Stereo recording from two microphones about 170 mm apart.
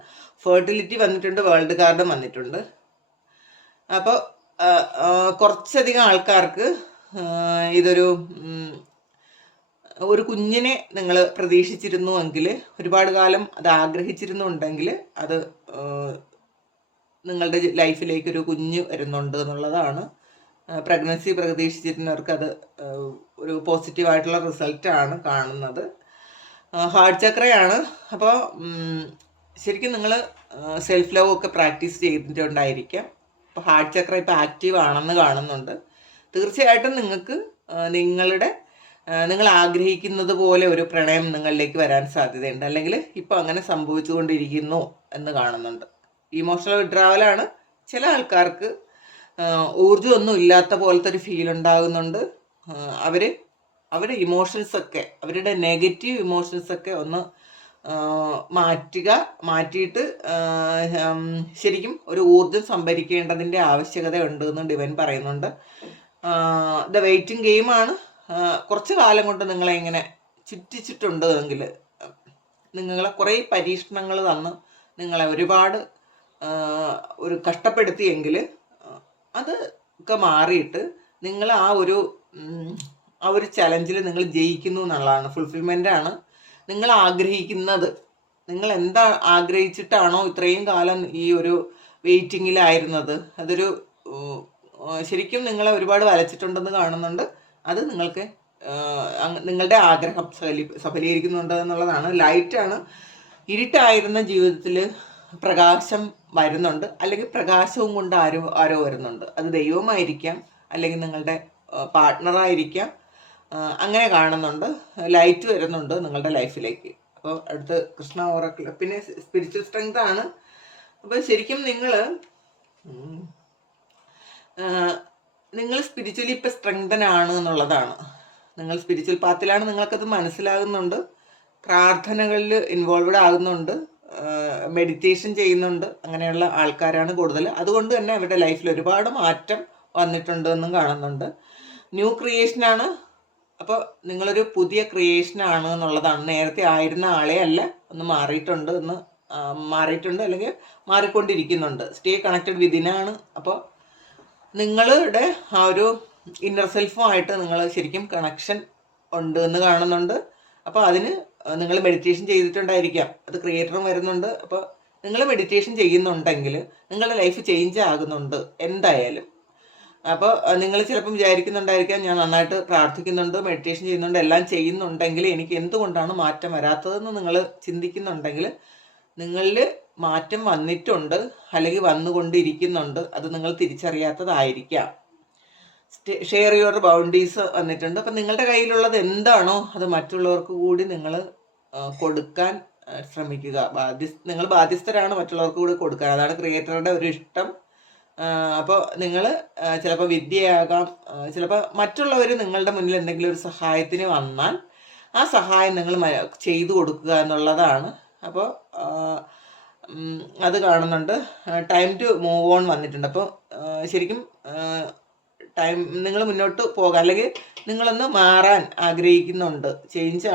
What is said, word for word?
Fertility വന്നിട്ടുണ്ട്, world കാർഡും വന്നിട്ടുണ്ട്. അപ്പോൾ കുറച്ചധികം ആൾക്കാർക്ക് ഇതൊരു ഒരു കുഞ്ഞിനെ നിങ്ങൾ പ്രതീക്ഷിച്ചിരുന്നുവെങ്കിൽ, ഒരുപാട് കാലം അത് ആഗ്രഹിച്ചിരുന്നുണ്ടെങ്കിൽ അത് നിങ്ങളുടെ ലൈഫിലേക്കൊരു കുഞ്ഞ് വരുന്നുണ്ട് എന്നുള്ളതാണ്. പ്രഗ്നൻസി പ്രതീക്ഷിച്ചിരുന്നവർക്ക് അത് ഒരു പോസിറ്റീവായിട്ടുള്ള റിസൾട്ടാണ് കാണുന്നത്. ഹാർട്ട് ചക്രയാണ്. അപ്പോൾ ശരിക്കും നിങ്ങൾ സെൽഫ് ലവ് ഒക്കെ പ്രാക്ടീസ് ചെയ്തിട്ടുണ്ടായിരിക്കാം. അപ്പോൾ ഹാർട്ട് ചക്ര ഇപ്പോൾ ആക്റ്റീവ് ആണെന്ന് കാണുന്നുണ്ട്. തീർച്ചയായിട്ടും നിങ്ങൾക്ക് നിങ്ങളുടെ നിങ്ങൾ ആഗ്രഹിക്കുന്നത് പോലെ ഒരു പ്രണയം നിങ്ങളിലേക്ക് വരാൻ സാധ്യതയുണ്ട്, അല്ലെങ്കിൽ ഇപ്പോൾ അങ്ങനെ സംഭവിച്ചുകൊണ്ടിരിക്കുന്നു എന്ന് കാണുന്നുണ്ട്. ഇമോഷണൽ വിഡ്രാവലാണ്. ചില ആൾക്കാർക്ക് ഊർജ്ജമൊന്നും ഇല്ലാത്ത പോലത്തെ ഒരു ഫീൽ ഉണ്ടാകുന്നുണ്ട്. അവർ അവരുടെ ഇമോഷൻസൊക്കെ, അവരുടെ നെഗറ്റീവ് ഇമോഷൻസൊക്കെ ഒന്ന് മാറ്റുക, മാറ്റിയിട്ട് ശരിക്കും ഒരു ഊർജ്ജം സംഭരിക്കേണ്ടതിൻ്റെ ആവശ്യകത ഉണ്ട് എന്ന് ഡിവൈൻ പറയുന്നുണ്ട്. ദ വെയിറ്റിംഗ് ഗെയിമാണ്. കുറച്ച് കാലം കൊണ്ട് നിങ്ങളെ ഇങ്ങനെ ചുറ്റിച്ചിട്ടുണ്ട് എങ്കിൽ, നിങ്ങളെ കുറേ പരീക്ഷണങ്ങൾ തന്ന് നിങ്ങളെ ഒരുപാട് ഒരു കഷ്ടപ്പെടുത്തിയെങ്കിൽ അത് ഒക്കെ മാറിയിട്ട് നിങ്ങൾ ആ ഒരു ആ ഒരു ചലഞ്ചിൽ നിങ്ങൾ ജയിക്കുന്നു എന്നുള്ളതാണ്. ഫുൾഫിൽമെൻ്റാണ്. നിങ്ങൾ ആഗ്രഹിക്കുന്നത്, നിങ്ങൾ എന്താ ആഗ്രഹിച്ചിട്ടാണോ ഇത്രയും കാലം ഈ ഒരു വെയിറ്റിങ്ങിലായിരുന്നത്, അതൊരു ശരിക്കും നിങ്ങളെ ഒരുപാട് വലച്ചിട്ടുണ്ടെന്ന് കാണുന്നുണ്ട്. അത് നിങ്ങൾക്ക് നിങ്ങളുടെ ആഗ്രഹം സഫലീകരിക്കുന്നുണ്ട് എന്നുള്ളതാണ്. ലൈറ്റാണ്. ഇരുട്ടായിരുന്ന ജീവിതത്തിൽ പ്രകാശം വരുന്നുണ്ട്, അല്ലെങ്കിൽ പ്രകാശവും കൊണ്ട് ആരോ ആരോ വരുന്നുണ്ട്. അത് ദൈവമായിരിക്കാം, അല്ലെങ്കിൽ നിങ്ങളുടെ പാർട്ട്ണറായിരിക്കാം. അങ്ങനെ കാണുന്നുണ്ട്. ലൈറ്റ് വരുന്നുണ്ട് നിങ്ങളുടെ ലൈഫിലേക്ക്. അപ്പോൾ അടുത്ത് കൃഷ്ണ ഓറക്കിൾ. പിന്നെ സ്പിരിച്വൽ സ്ട്രെങ്ത് ആണ്. അപ്പോൾ ശരിക്കും നിങ്ങൾ നിങ്ങൾ സ്പിരിച്വലി ഇപ്പം സ്ട്രെങ്തൻ ആണ് എന്നുള്ളതാണ്. നിങ്ങൾ സ്പിരിച്വൽ പാത്തിലാണ്, നിങ്ങൾക്കത് മനസ്സിലാകുന്നുണ്ട്. പ്രാർത്ഥനകളിൽ ഇൻവോൾവഡ് ആകുന്നുണ്ട്, മെഡിറ്റേഷൻ ചെയ്യുന്നുണ്ട്. അങ്ങനെയുള്ള ആൾക്കാരാണ് കൂടുതൽ. അതുകൊണ്ട് തന്നെ അവരുടെ ലൈഫിൽ ഒരുപാട് മാറ്റം വന്നിട്ടുണ്ട് എന്നും കാണുന്നുണ്ട്. ന്യൂ ക്രിയേഷനാണ്. അപ്പോൾ നിങ്ങളൊരു പുതിയ ക്രിയേഷനാണ് എന്നുള്ളതാണ്. നേരത്തെ ആയിരുന്ന ആളെ അല്ല, ഒന്ന് മാറിയിട്ടുണ്ട് എന്ന് മാറിയിട്ടുണ്ട് അല്ലെങ്കിൽ മാറിക്കൊണ്ടിരിക്കുന്നുണ്ട്. Stay connected വിതിനാണ്. അപ്പോൾ നിങ്ങളുടെ ആ ഒരു ഇന്നർ സെൽഫുമായിട്ട് നിങ്ങൾ ശരിക്കും കണക്ഷൻ ഉണ്ട് എന്ന് കാണുന്നുണ്ട്. അപ്പോൾ അതിന് നിങ്ങൾ മെഡിറ്റേഷൻ ചെയ്തിട്ടുണ്ടായിരിക്കാം. അത് ക്രിയേറ്ററും വരുന്നുണ്ട്. അപ്പോൾ നിങ്ങൾ മെഡിറ്റേഷൻ ചെയ്യുന്നുണ്ടെങ്കിൽ നിങ്ങളുടെ ലൈഫ് ചേഞ്ച് ആകുന്നുണ്ട് എന്തായാലും. അപ്പോൾ നിങ്ങൾ ചിലപ്പം വിചാരിക്കുന്നുണ്ടായിരിക്കാം, ഞാൻ നന്നായിട്ട് പ്രാർത്ഥിക്കുന്നുണ്ട്, മെഡിറ്റേഷൻ ചെയ്യുന്നുണ്ട്, എല്ലാം ചെയ്യുന്നുണ്ടെങ്കിൽ എനിക്ക് എന്തുകൊണ്ടാണ് മാറ്റം വരാത്തതെന്ന് നിങ്ങൾ ചിന്തിക്കുന്നുണ്ടെങ്കിൽ നിങ്ങളിൽ മാറ്റം വന്നിട്ടുണ്ട്, അല്ലെങ്കിൽ വന്നുകൊണ്ടിരിക്കുന്നുണ്ട്. അത് നിങ്ങൾ തിരിച്ചറിയാത്തതായിരിക്കാം. ഷെയർ യുവർ ബൗണ്ടറീസ് വന്നിട്ടുണ്ട്. അപ്പം നിങ്ങളുടെ കയ്യിലുള്ളത് എന്താണോ അത് മറ്റുള്ളവർക്ക് കൂടി നിങ്ങൾ കൊടുക്കാൻ ശ്രമിക്കുക. ബാധ്യസ്ഥ നിങ്ങൾ ബാധ്യസ്ഥരാണ് മറ്റുള്ളവർക്ക് കൂടി കൊടുക്കാൻ. അതാണ് ക്രിയേറ്ററുടെ ഒരു ഇഷ്ടം. അപ്പോൾ നിങ്ങൾ ചിലപ്പോൾ വിദ്യയാകാം, ചിലപ്പോൾ മറ്റുള്ളവർ നിങ്ങളുടെ മുന്നിൽ എന്തെങ്കിലും ഒരു സഹായത്തിന് വന്നാൽ ആ സഹായം നിങ്ങൾ ചെയ്തു കൊടുക്കുക എന്നുള്ളതാണ്. അപ്പോൾ അത് കാണുന്നുണ്ട്. ടൈം ടു മൂവ് ഓൺ വന്നിട്ടുണ്ട്. അപ്പോൾ ശരിക്കും ടൈം നിങ്ങൾ മുന്നോട്ട് പോകാൻ, അല്ലെങ്കിൽ നിങ്ങളൊന്ന് മാറാൻ ആഗ്രഹിക്കുന്നുണ്ട്, ചേഞ്ച്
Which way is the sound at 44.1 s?
50° right (ahead or behind).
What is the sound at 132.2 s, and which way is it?
Speech, 50° right (ahead or behind).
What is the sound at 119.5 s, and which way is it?
Speech, 60° right (ahead or behind).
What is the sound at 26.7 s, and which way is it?
Speech, 45° right (ahead or behind).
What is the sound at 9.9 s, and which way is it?
Speech, 50° right (ahead or behind).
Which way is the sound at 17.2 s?
50° right (ahead or behind).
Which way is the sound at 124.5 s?
50° right (ahead or behind).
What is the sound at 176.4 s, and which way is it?
Speech, 45° right (ahead or behind).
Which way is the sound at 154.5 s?
50° right (ahead or behind).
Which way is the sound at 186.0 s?
40° right (ahead or behind).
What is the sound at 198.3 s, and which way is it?
Speech, 45° right (ahead or behind).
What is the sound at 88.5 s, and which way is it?
Speech, 55° right (ahead or behind).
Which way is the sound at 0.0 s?
40° right (ahead or behind).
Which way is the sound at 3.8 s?
45° right (ahead or behind).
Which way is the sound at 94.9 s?
45° right (ahead or behind).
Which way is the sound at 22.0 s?
45° right (ahead or behind).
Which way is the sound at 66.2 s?
45° right (ahead or behind).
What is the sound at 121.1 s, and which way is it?
Speech, 50° right (ahead or behind).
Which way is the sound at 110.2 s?
50° right (ahead or behind).